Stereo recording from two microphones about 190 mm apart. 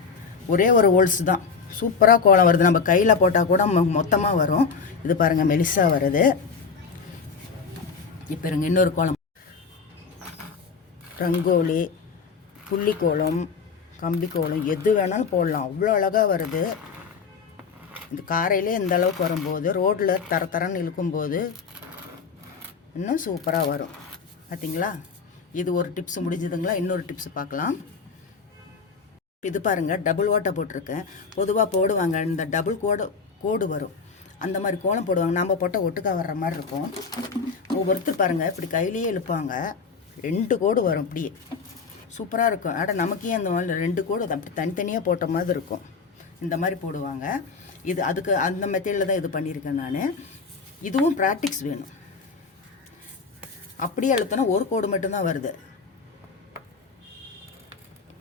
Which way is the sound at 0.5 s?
45° left (ahead or behind).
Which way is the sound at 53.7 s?
45° left (ahead or behind).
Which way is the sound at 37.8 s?
45° left (ahead or behind).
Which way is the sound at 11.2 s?
50° left (ahead or behind).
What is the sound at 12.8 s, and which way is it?
Speech, 45° left (ahead or behind).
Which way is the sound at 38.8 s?
40° left (ahead or behind).